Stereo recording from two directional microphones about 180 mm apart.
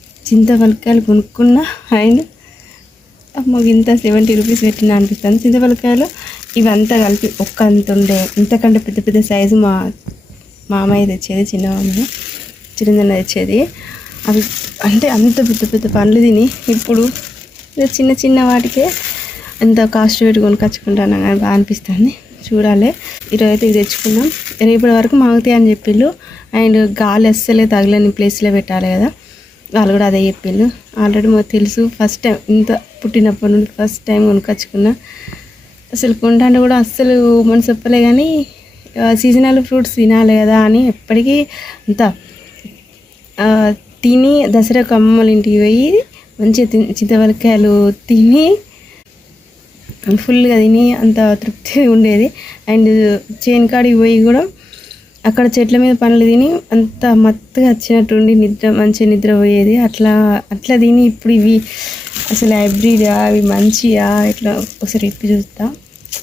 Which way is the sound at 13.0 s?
10° left (ahead or behind).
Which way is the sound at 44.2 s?
Centre (ahead or behind).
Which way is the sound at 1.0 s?
20° left (ahead or behind).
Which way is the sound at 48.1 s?
Centre (ahead or behind).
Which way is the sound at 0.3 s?
10° left (ahead or behind).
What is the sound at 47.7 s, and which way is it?
Speech, 20° left (ahead or behind).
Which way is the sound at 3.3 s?
20° left (ahead or behind).